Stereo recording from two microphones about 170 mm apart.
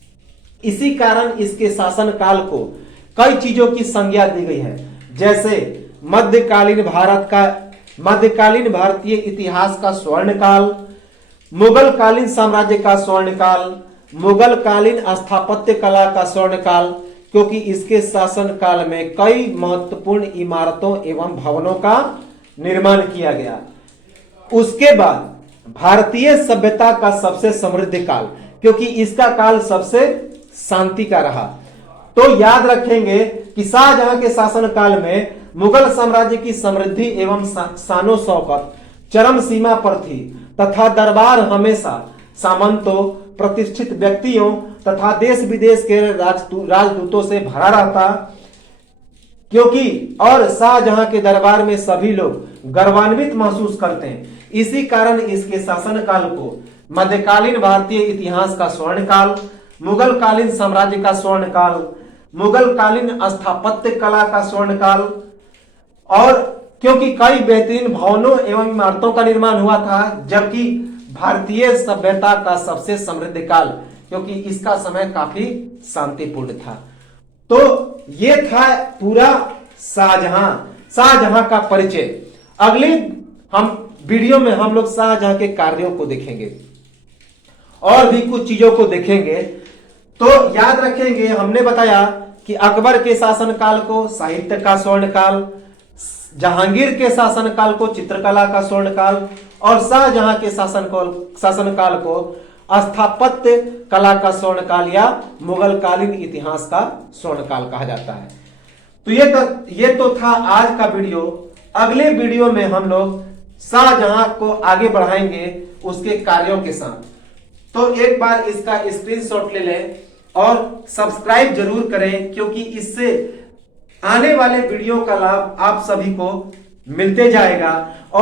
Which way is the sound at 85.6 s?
45° left (ahead or behind).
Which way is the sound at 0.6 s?
50° left (ahead or behind).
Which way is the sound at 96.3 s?
30° left (ahead or behind).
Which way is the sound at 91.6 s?
40° left (ahead or behind).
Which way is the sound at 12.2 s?
35° left (ahead or behind).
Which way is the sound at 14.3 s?
40° left (ahead or behind).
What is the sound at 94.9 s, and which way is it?
Speech, 40° left (ahead or behind).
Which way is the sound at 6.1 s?
40° left (ahead or behind).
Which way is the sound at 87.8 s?
40° left (ahead or behind).